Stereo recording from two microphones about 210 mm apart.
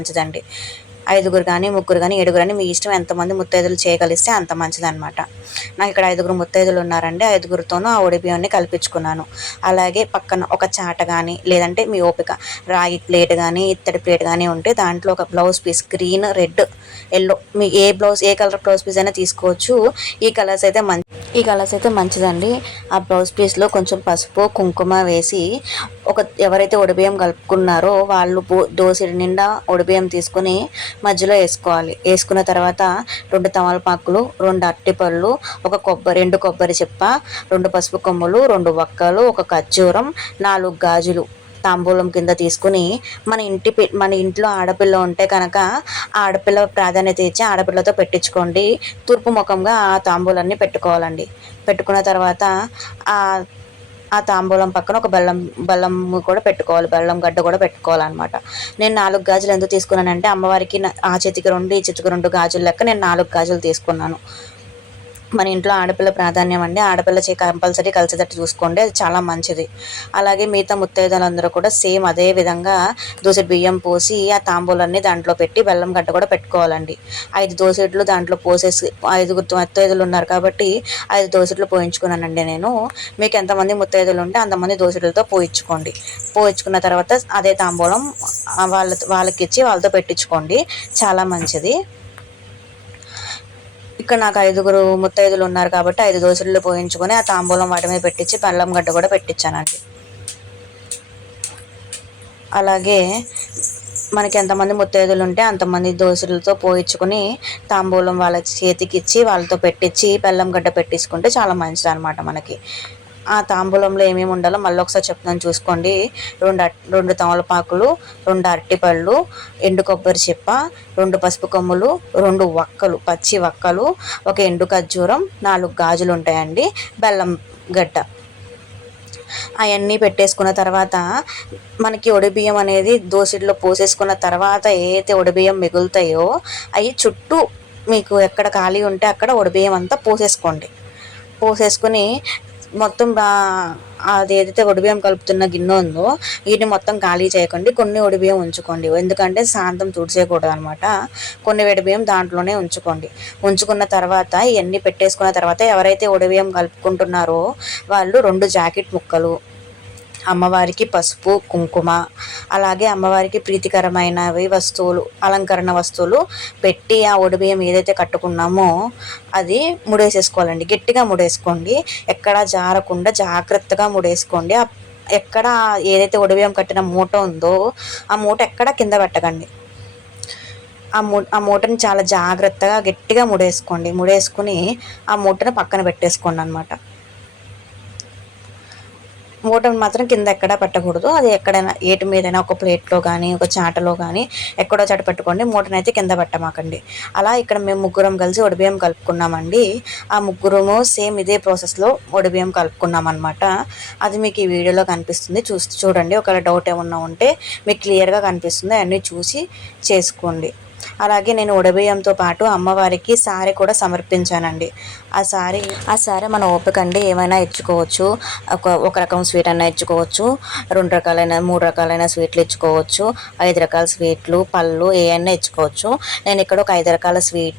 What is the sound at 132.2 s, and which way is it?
Speech, 20° left (ahead or behind).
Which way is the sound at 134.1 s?
20° left (ahead or behind).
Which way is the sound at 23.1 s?
20° left (ahead or behind).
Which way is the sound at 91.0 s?
20° left (ahead or behind).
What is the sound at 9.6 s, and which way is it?
Speech, 15° left (ahead or behind).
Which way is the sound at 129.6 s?
20° left (ahead or behind).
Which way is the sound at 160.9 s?
Centre (ahead or behind).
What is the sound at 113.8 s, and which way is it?
Speech, 20° left (ahead or behind).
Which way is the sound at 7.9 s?
15° left (ahead or behind).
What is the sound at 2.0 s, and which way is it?
Speech, 15° left (ahead or behind).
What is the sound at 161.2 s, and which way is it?
Speech, 20° left (ahead or behind).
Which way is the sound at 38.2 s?
5° left (ahead or behind).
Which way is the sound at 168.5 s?
25° left (ahead or behind).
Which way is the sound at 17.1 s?
Centre (ahead or behind).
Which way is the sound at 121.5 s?
Centre (ahead or behind).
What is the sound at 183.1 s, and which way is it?
Speech, centre (ahead or behind).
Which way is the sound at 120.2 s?
20° left (ahead or behind).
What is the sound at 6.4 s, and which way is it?
Speech, centre (ahead or behind).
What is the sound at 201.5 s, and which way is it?
Speech, centre (ahead or behind).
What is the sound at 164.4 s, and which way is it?
Speech, 15° left (ahead or behind).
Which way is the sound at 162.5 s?
15° left (ahead or behind).